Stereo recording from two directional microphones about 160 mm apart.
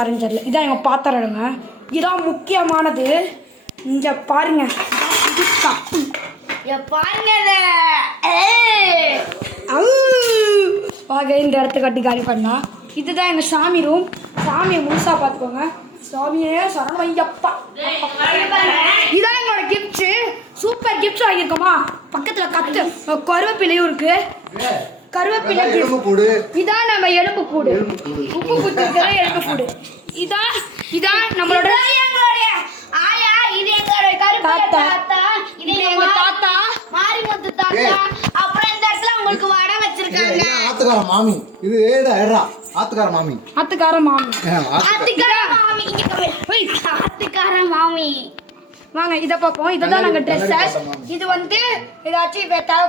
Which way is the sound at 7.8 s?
20° right (ahead or behind).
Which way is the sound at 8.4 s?
5° right (ahead or behind).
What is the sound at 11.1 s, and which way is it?
A woman's voice, 10° right (ahead or behind).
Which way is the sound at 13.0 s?
10° right (ahead or behind).